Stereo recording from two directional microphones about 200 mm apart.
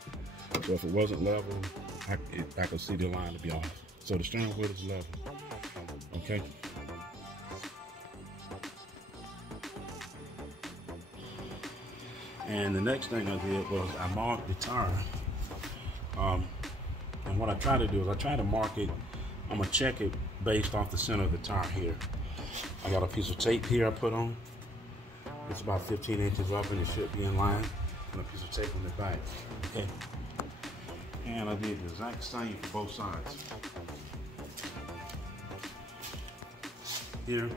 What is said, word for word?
So if it wasn't level, I, it, I could see the line to be off. So the steering wheel is level. Okay. And the next thing I did was I marked the tire. Um, and what I try to do is I try to mark it. I'm gonna check it based off the center of the tire here. I got a piece of tape here I put on. It's about fifteen inches up and it should be in line. And a piece of tape on the back. Okay. And I did the exact same for both sides. Here,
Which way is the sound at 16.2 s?
5° right (ahead or behind).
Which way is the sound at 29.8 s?
10° right (ahead or behind).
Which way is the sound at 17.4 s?
10° right (ahead or behind).